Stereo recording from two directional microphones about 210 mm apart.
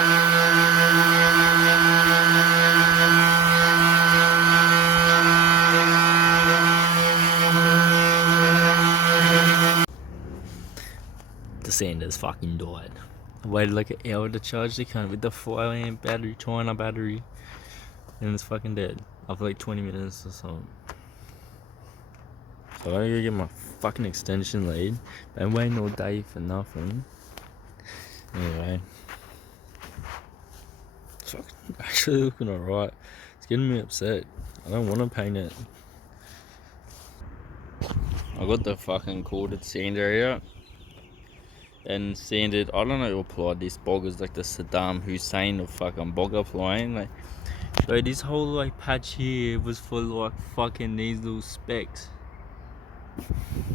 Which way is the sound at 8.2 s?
15° right (ahead or behind).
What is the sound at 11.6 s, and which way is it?
Speech, 5° left (ahead or behind).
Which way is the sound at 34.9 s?
Centre (ahead or behind).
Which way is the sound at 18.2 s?
5° left (ahead or behind).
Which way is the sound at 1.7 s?
20° right (ahead or behind).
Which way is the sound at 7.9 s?
35° right (ahead or behind).